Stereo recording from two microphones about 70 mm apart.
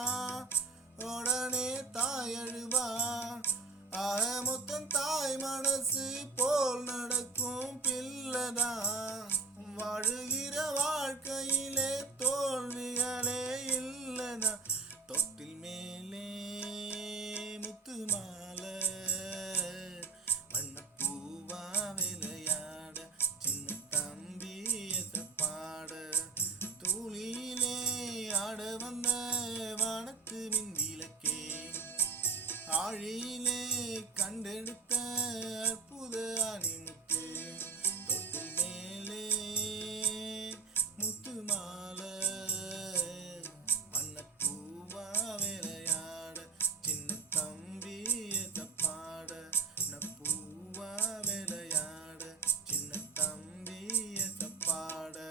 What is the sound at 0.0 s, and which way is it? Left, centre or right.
Music, centre.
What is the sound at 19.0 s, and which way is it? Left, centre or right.
Music, centre.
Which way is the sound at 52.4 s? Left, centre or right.
Left.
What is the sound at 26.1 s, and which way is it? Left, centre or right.
Music, left.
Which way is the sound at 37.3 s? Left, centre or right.
Left.